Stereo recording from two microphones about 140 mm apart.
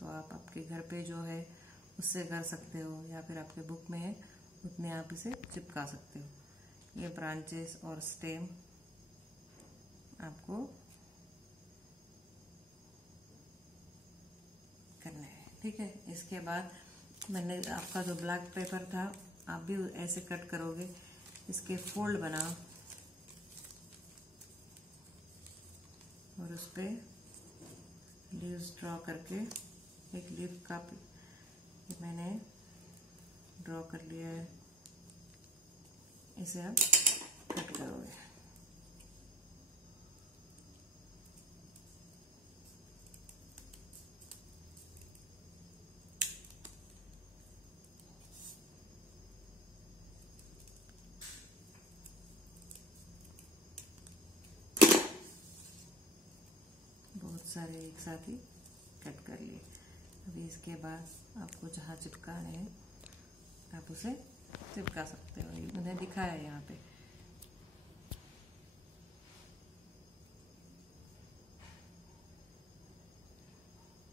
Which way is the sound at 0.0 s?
15° right (ahead or behind).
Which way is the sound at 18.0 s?
20° right (ahead or behind).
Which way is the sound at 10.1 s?
20° right (ahead or behind).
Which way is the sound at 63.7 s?
15° right (ahead or behind).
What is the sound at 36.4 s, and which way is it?
Speech, 20° right (ahead or behind).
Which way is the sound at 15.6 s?
15° right (ahead or behind).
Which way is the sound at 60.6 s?
20° right (ahead or behind).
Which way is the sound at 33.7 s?
10° right (ahead or behind).